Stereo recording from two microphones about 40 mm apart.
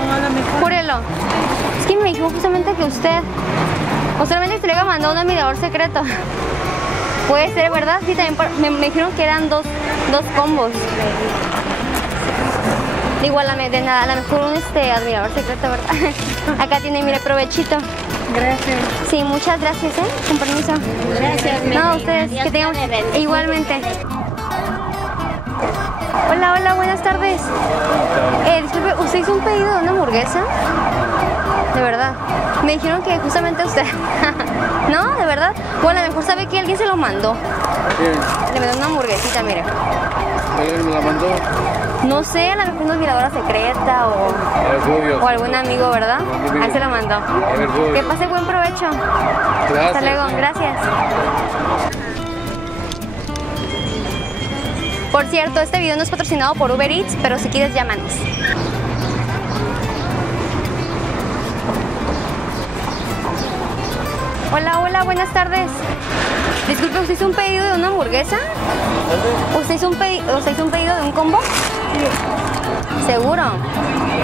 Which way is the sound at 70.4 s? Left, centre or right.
Right.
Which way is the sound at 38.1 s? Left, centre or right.
Left.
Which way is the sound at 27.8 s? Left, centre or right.
Left.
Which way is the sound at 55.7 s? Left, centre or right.
Right.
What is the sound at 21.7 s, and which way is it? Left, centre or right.
A woman's voice, right.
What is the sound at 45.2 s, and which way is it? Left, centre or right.
Speech, right.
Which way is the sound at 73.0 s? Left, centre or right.
Right.